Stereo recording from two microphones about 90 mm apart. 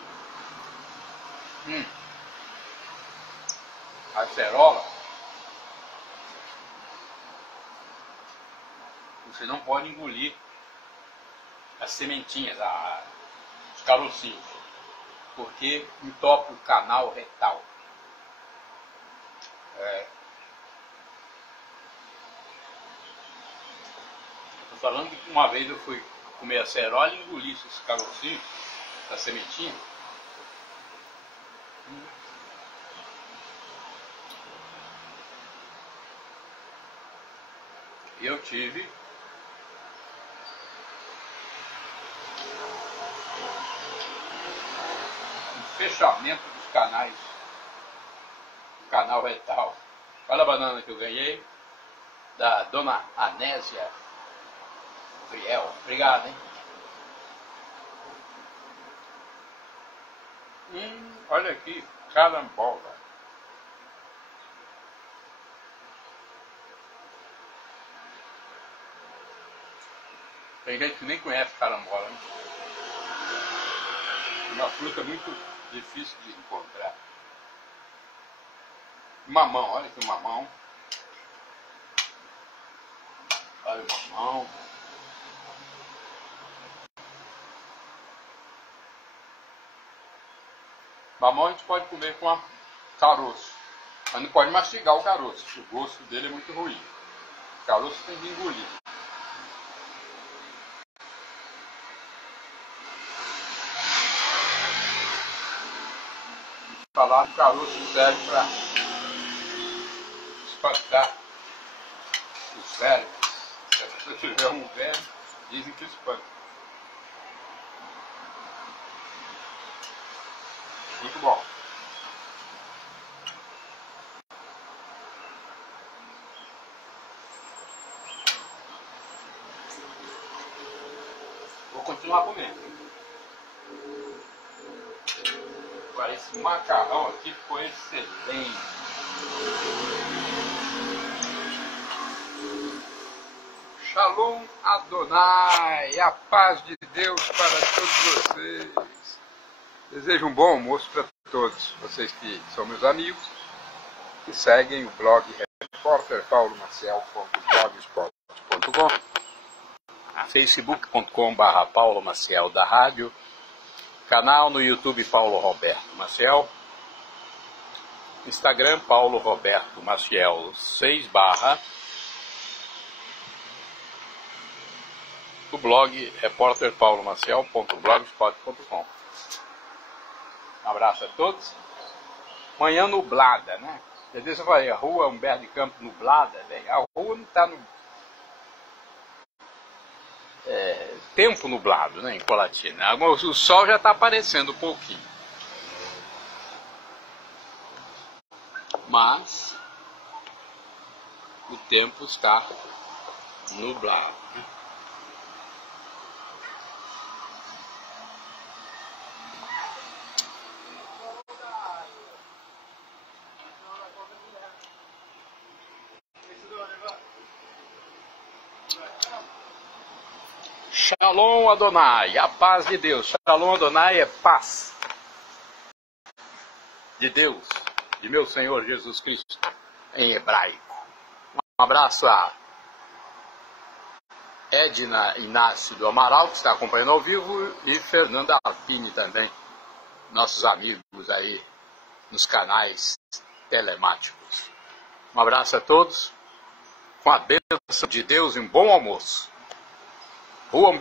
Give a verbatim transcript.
Hum. Acerola. Você não pode engolir as sementinhas, a, os carocinhos, porque entope o canal retal. É. Estou falando que uma vez eu fui comer acerola e engoli esses carocinhos da sementinha. Hum. E eu tive um fechamento dos canais, do canal retal. Olha a banana que eu ganhei da dona Anésia Friel. Obrigado, hein? Hum, olha aqui, carambola. Tem gente que nem conhece carambola, hein? Uma fruta muito difícil de encontrar. Mamão, olha aqui o mamão. Olha o mamão. Mamão a gente pode comer com a caroço, mas não pode mastigar o caroço, o gosto dele é muito ruim. O caroço tem que engolir. Falar que o caroço serve para espantar os vermes. Se a pessoa tiver um verme, dizem que espanta. Muito bom. Vou continuar comendo. Esse macarrão aqui ficou excelente. Shalom Adonai, a paz de Deus para todos vocês. Desejo um bom almoço para todos vocês que são meus amigos, que seguem o blog repórter paulo maciel ponto blogspot ponto com, facebook ponto com barra paulo maciel da rádio, canal no YouTube Paulo Roberto Maciel, Instagram Paulo Roberto Maciel seis barra, o blog repórter paulo maciel ponto blogspot ponto com. Um abraço a todos. Manhã nublada, né? Às vezes eu falei, a rua Humberto de Campos nublada, bem, a rua não está no é, tempo nublado, né, em Colatina. O sol já está aparecendo um pouquinho. Mas o tempo está nublado, né? Shalom Adonai, a paz de Deus. Shalom Adonai é paz de Deus, de meu Senhor Jesus Cristo, em hebraico. Um abraço a Edna Inácio do Amaral, que está acompanhando ao vivo, e Fernanda Alpine também, nossos amigos aí nos canais telemáticos. Um abraço a todos, com a bênção de Deus e um bom almoço. Rua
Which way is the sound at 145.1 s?
25° left (ahead or behind).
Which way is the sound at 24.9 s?
15° left (ahead or behind).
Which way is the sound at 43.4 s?
Centre (ahead or behind).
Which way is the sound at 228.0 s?
35° left (ahead or behind).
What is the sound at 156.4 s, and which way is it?
Speech, 30° left (ahead or behind).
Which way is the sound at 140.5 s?
Centre (ahead or behind).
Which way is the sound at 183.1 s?
30° left (ahead or behind).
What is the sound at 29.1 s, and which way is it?
Speech, centre (ahead or behind).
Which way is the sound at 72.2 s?
Centre (ahead or behind).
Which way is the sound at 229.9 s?
40° left (ahead or behind).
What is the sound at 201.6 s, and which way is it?
Speech, 90° left.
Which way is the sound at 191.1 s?
15° left (ahead or behind).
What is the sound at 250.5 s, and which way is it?
Speech, 40° left (ahead or behind).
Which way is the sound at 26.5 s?
Centre (ahead or behind).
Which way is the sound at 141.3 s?
15° right (ahead or behind).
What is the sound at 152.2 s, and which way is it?
Speech, centre (ahead or behind).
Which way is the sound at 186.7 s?
25° left (ahead or behind).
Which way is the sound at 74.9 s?
15° right (ahead or behind).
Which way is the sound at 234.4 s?
40° left (ahead or behind).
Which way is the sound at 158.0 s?
20° left (ahead or behind).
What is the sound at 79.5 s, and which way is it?
Speech, centre (ahead or behind).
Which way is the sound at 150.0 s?
10° left (ahead or behind).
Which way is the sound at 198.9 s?
90° left.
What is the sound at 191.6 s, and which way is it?
A man's voice, 30° left (ahead or behind).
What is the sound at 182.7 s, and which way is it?
A man's voice, 15° left (ahead or behind).